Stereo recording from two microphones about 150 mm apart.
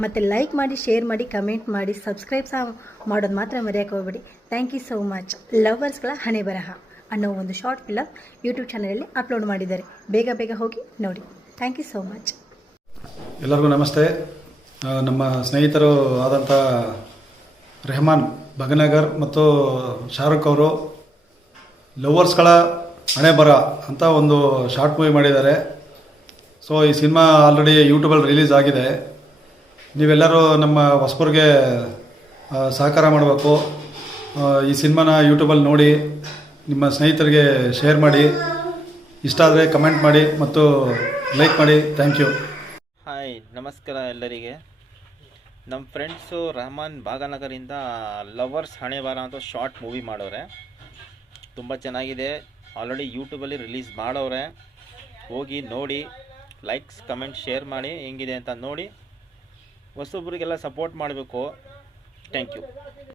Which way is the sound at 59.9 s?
25° left (ahead or behind).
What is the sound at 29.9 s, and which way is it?
Speech, centre (ahead or behind).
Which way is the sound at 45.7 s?
25° left (ahead or behind).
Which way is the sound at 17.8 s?
Centre (ahead or behind).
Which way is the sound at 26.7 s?
Centre (ahead or behind).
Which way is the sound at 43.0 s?
25° left (ahead or behind).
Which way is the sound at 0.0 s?
15° left (ahead or behind).